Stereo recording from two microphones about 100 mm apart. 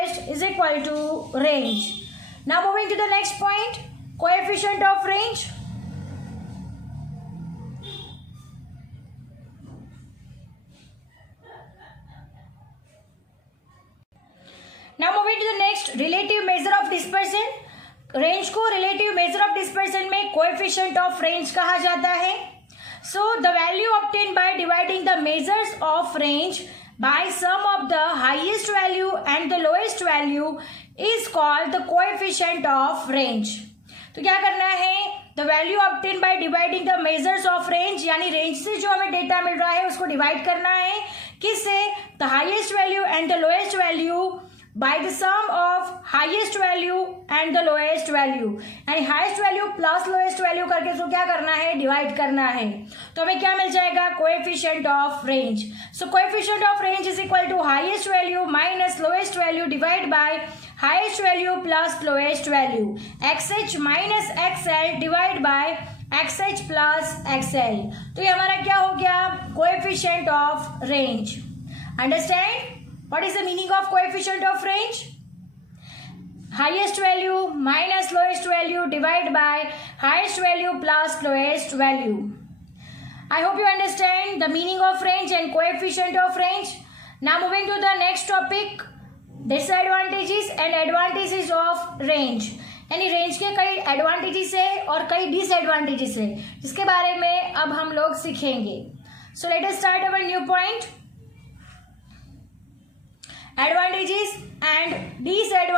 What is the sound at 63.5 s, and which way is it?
A woman's voice, 40° left (ahead or behind).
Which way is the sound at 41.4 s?
35° left (ahead or behind).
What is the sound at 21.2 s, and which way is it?
A woman's voice, 25° left (ahead or behind).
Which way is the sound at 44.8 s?
35° left (ahead or behind).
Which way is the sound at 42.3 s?
40° left (ahead or behind).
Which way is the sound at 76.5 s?
40° left (ahead or behind).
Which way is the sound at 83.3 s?
40° left (ahead or behind).